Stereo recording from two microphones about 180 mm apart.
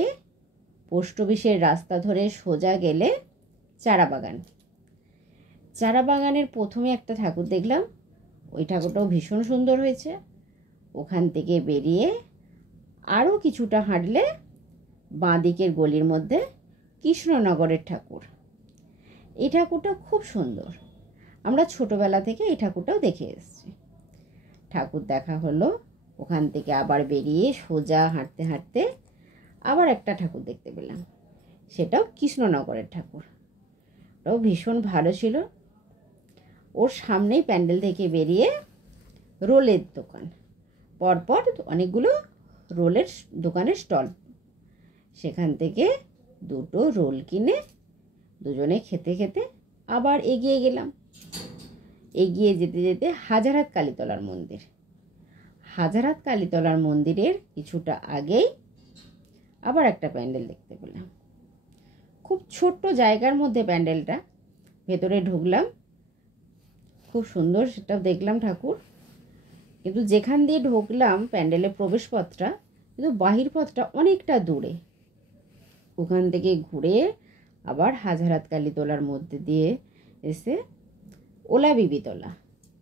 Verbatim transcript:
Post অফিসের রাস্তা ধরে সোজা গেলে চারা বাগান। চারা বাগানের প্রথমে একটা ঠাকুর দেখলাম, ওই ঠাকুরটাও ভীষণ সুন্দর হয়েছে। ওখান থেকে বেরিয়ে আরও কিছুটা হাঁটলে বাঁ দিকের গলির মধ্যে কৃষ্ণনগরের ঠাকুর। এই ঠাকুরটা খুব সুন্দর, আমরা ছোটোবেলা থেকে এই ঠাকুরটাও দেখে এসেছি। ঠাকুর দেখা হলো, ওখান থেকে আবার বেরিয়ে সোজা হাঁটতে হাঁটতে আবার একটা ঠাকুর দেখতে পেলাম, সেটাও কৃষ্ণনগরের ঠাকুর। ওটাও ভীষণ ভালো ছিল। ওর সামনেই প্যান্ডেল থেকে বেরিয়ে রোলের দোকান, পরপর অনেকগুলো রোলের দোকানের স্টল। সেখান থেকে দুটো রোল কিনে দুজনে খেতে খেতে আবার এগিয়ে গেলাম। এগিয়ে যেতে যেতে হাজারহাট কালীতলার মন্দির। হাজারহাট কালীতলার মন্দিরের কিছুটা আগেই আবার একটা প্যান্ডেল দেখতে পেলাম। খুব ছোট্ট জায়গার মধ্যে প্যান্ডেলটা, ভেতরে ঢুকলাম, খুব সুন্দর সেটাও দেখলাম ঠাকুর। কিন্তু যেখান দিয়ে ঢুকলাম প্যান্ডেলের প্রবেশপথটা, কিন্তু বাহির পথটা অনেকটা দূরে। ওখান থেকে ঘুরে আবার হাজারহাট কালীতলার মধ্যে দিয়ে এসে ওলা বিবিতলা।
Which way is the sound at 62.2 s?
40° right (ahead or behind).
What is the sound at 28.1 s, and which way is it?
A woman's voice, 40° right (ahead or behind).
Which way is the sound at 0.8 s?
40° right (ahead or behind).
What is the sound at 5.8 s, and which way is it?
A woman's voice, 40° right (ahead or behind).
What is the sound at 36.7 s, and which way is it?
A woman's voice, 40° right (ahead or behind).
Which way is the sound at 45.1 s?
40° right (ahead or behind).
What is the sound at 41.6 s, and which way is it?
Speech, 40° right (ahead or behind).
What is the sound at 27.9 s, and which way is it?
Speech, 60° right (ahead or behind).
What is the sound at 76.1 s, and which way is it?
A woman's voice, 45° right (ahead or behind).